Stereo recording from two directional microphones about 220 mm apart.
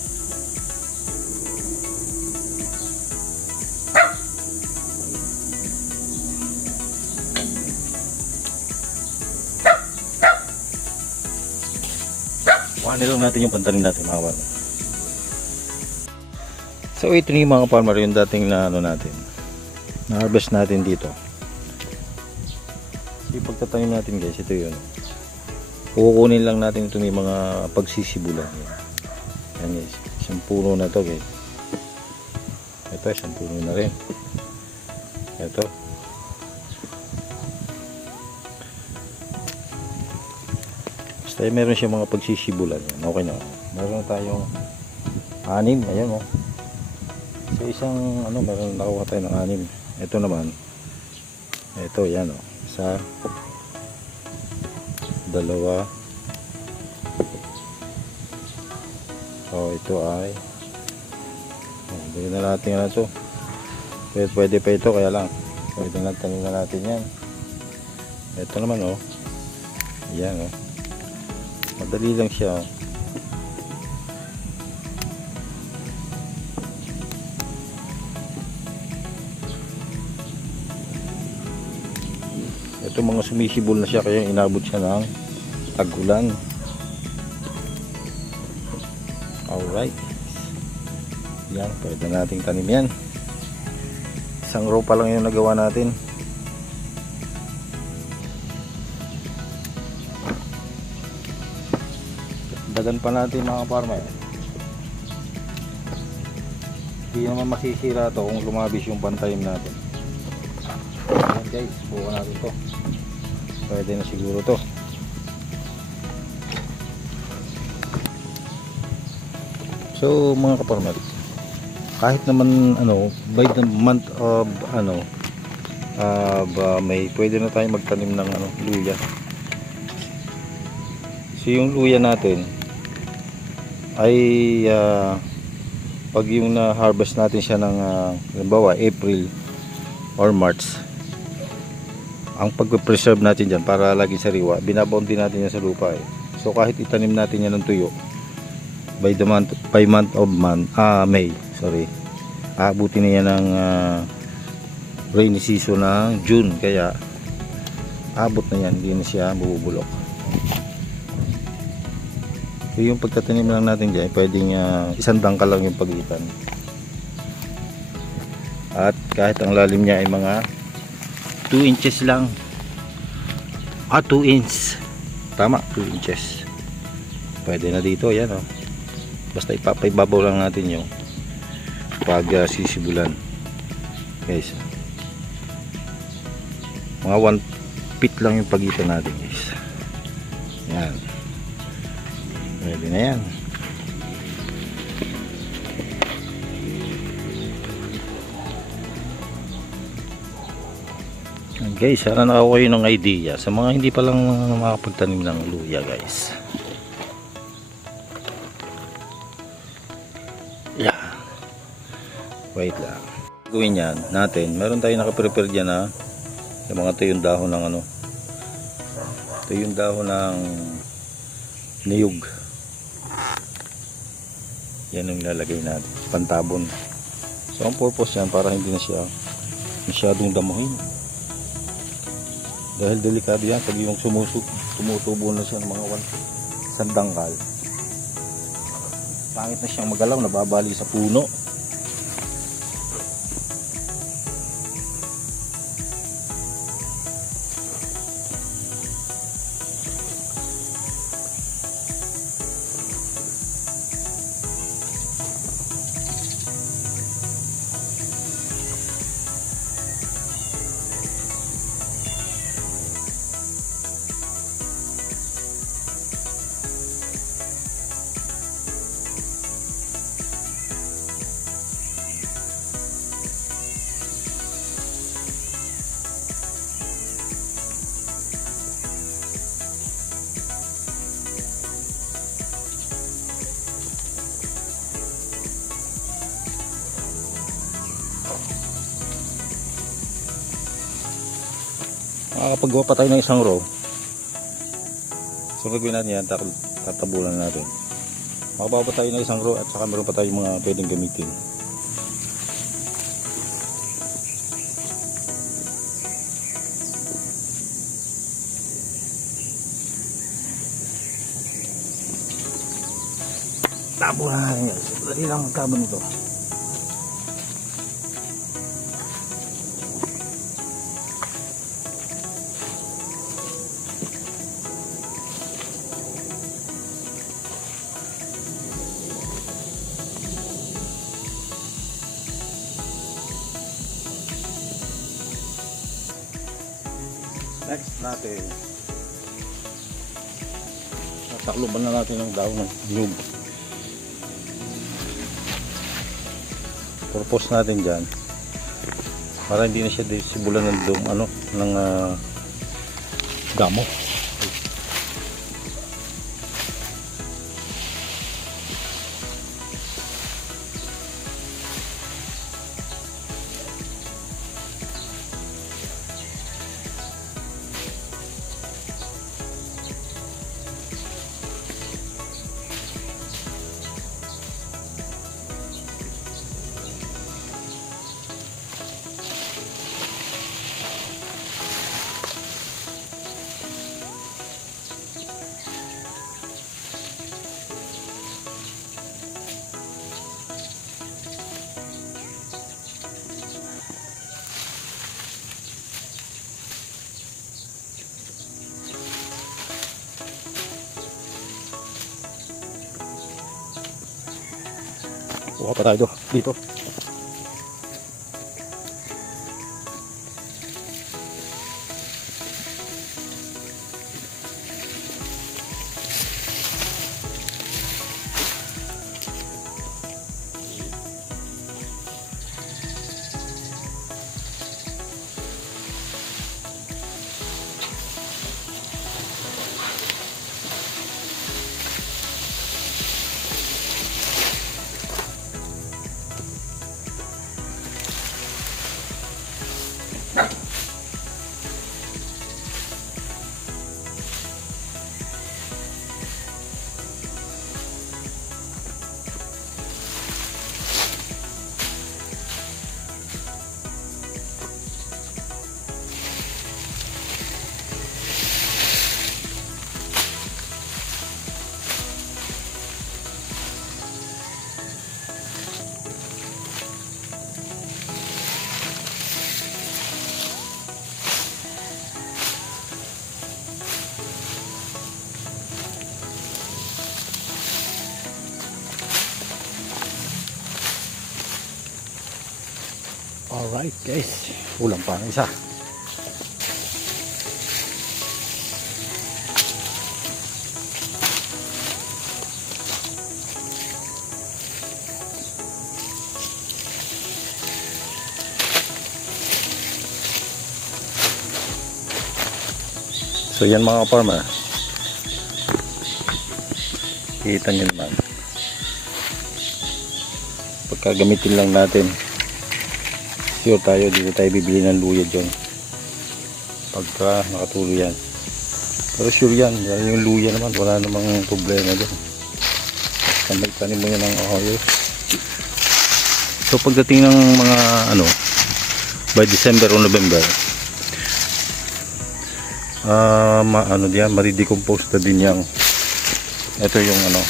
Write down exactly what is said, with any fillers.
Kuhanin lang natin yung pantanin natin mga farmer. So ito yung mga farmer yung dating na ano natin na harvest natin dito. So yung pagtatanim natin guys, ito yun. Kukunin lang natin ito yung mga pagsisibulan. Yan guys, isang puno na to guys. Ito isang puno na rin. Ito. Basta meron siya mga pagsisibulan. Okay na. Meron tayong anim. Ayan o. Oh. So isang ano, meron nakuha tayo ng anim. Ito naman. Ito yan o. Oh. Sa dalawa. So ito ay oh, bigyan na natin na ito. Pwede, pwede pa ito kaya lang. Pwede na tanin na natin yan. Ito naman o. Oh. Yan o. Oh. Madali lang siya. Ito mga sumisibol na siya kaya inabot siya ng tag-ulan. Alright. Yan, pwede nating tanim yan. Isang row pa lang yung nagawa natin. Dagan pa natin mga farmer. Hindi naman masisira to kung lumabis yung pantayim natin. Ayan guys, buka natin to. Pwede na siguro to. So mga kaparmer, kahit naman ano by the month of ano uh, ba, may pwede na tayo magtanim ng ano luya. So yung luya natin ay uh, pag yung na-harvest natin siya ng uh, halimbawa April or March, ang pag-preserve natin dyan para lagi sariwa, binabaon din natin yan sa lupa eh. So kahit itanim natin yan ng tuyo by the month, by month of month, ah May, sorry, aabutin na yan ng uh, rainy season ng June, kaya abot na yan, hindi na siya mabubulok. So yung pagtatanim lang natin dyan, pwedeng uh, isang dangkal lang yung pagitan. At kahit ang lalim niya ay mga two inches lang. Ah, two inches. Tama, two inches. Pwede na dito, yan oh. Basta ipapaibabaw lang natin yung pag uh, sisibulan. Guys. Mga one feet lang yung pagitan natin guys. Yan. Pwede na yan. Guys, sana nakakuha kayo ng idea sa mga hindi pa lang makapagtanim ng luya guys. Yeah. Wait lang. Gawin yan natin. Meron tayo nakaprepare dyan na yung mga tuyong dahon ng ano. Tuyong dahon ng niyog. Yan ang lalagay natin. Pantabon. So ang purpose yan para hindi na siya masyadong damuhin. Dahil delikado yan pag yung sumuso, tumutubo na siya ng mga one, isang dangkal. Pangit na siyang magalaw, nababali sa puno. Makakapagawa pa tayo ng isang row. So gagawin natin yan, tatabunan natin. Makapagawa pa tayo ng isang row at saka meron pa tayo mga pwedeng gamitin. Tabunan natin yan. So dali lang magkabon ito. Next natin, tatakluban na natin ng daon ng nyug. Purpose natin dyan para hindi na siya sibulan ng dum, ano, ng uh, gamo. Kuha pa tayo dito. Alright guys, ulang pa ng isa. So yan mga farmer, kita nyo naman, pagkagamitin lang natin, sure tayo, dito tayo bibili ng luya dyan pagka nakatuloy yan. Pero sure yan, yan yung luya naman, wala namang problema dyan. Basta magtanim mo yan ng ayos. So pagdating ng mga ano, by December o November, uh, ma ano diyan, maridecompose na din yan. Ito yung ano,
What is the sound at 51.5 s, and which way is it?
Speech, 5° left (ahead or behind).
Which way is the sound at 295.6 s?
Centre (ahead or behind).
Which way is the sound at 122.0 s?
15° left (ahead or behind).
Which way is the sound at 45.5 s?
5° left (ahead or behind).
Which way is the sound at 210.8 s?
Centre (ahead or behind).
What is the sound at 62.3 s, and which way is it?
Speech, 5° left (ahead or behind).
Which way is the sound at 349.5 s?
10° right (ahead or behind).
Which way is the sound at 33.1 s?
10° left (ahead or behind).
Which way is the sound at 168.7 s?
Centre (ahead or behind).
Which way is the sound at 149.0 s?
Centre (ahead or behind).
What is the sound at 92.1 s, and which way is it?
Speech, centre (ahead or behind).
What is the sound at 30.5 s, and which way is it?
Speech, centre (ahead or behind).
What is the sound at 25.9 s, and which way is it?
Speech, 5° left (ahead or behind).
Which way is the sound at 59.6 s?
5° left (ahead or behind).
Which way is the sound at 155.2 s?
15° left (ahead or behind).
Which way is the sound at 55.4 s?
5° left (ahead or behind).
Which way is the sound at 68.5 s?
Centre (ahead or behind).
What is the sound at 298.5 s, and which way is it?
Speech, 30° right (ahead or behind).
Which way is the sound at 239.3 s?
Centre (ahead or behind).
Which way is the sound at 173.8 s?
Centre (ahead or behind).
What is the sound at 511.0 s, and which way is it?
Speech, 10° right (ahead or behind).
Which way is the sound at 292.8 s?
20° right (ahead or behind).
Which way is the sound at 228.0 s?
20° right (ahead or behind).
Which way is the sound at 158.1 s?
10° left (ahead or behind).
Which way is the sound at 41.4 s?
5° left (ahead or behind).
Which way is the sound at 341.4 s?
25° right (ahead or behind).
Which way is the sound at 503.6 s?
15° left (ahead or behind).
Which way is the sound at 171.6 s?
5° right (ahead or behind).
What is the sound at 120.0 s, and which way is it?
Speech, 20° left (ahead or behind).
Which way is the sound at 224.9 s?
Centre (ahead or behind).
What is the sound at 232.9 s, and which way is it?
Speech, 30° right (ahead or behind).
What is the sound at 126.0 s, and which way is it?
Speech, centre (ahead or behind).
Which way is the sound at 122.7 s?
40° left (ahead or behind).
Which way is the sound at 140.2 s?
Centre (ahead or behind).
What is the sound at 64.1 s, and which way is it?
Speech, 10° left (ahead or behind).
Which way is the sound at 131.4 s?
5° right (ahead or behind).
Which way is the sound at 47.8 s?
10° left (ahead or behind).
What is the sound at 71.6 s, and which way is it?
Speech, 10° left (ahead or behind).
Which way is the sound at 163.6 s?
15° left (ahead or behind).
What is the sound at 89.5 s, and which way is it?
Music, 5° left (ahead or behind).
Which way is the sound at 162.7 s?
15° left (ahead or behind).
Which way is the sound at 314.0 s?
10° right (ahead or behind).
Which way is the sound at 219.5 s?
5° right (ahead or behind).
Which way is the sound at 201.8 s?
10° left (ahead or behind).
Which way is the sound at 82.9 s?
Centre (ahead or behind).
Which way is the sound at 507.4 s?
10° right (ahead or behind).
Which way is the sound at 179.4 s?
Centre (ahead or behind).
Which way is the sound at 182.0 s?
Centre (ahead or behind).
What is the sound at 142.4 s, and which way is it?
Speech, 5° left (ahead or behind).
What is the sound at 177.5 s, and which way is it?
Speech, centre (ahead or behind).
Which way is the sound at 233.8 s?
30° right (ahead or behind).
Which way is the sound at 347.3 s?
10° right (ahead or behind).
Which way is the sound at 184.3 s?
5° left (ahead or behind).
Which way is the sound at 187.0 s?
Centre (ahead or behind).